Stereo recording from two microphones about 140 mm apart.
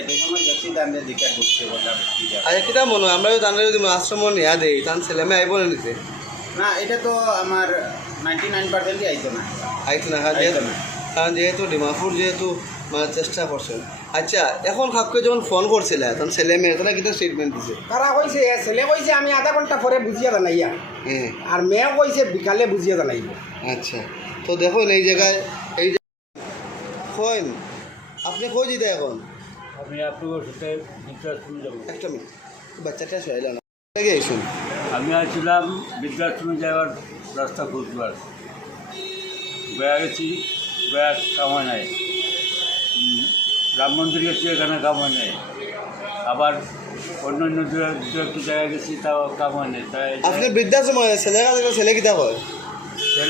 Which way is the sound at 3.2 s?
45° left (ahead or behind).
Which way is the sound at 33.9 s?
65° left (ahead or behind).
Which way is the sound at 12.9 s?
50° left (ahead or behind).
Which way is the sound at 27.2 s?
65° left (ahead or behind).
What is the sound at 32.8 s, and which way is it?
Speech, 70° left (ahead or behind).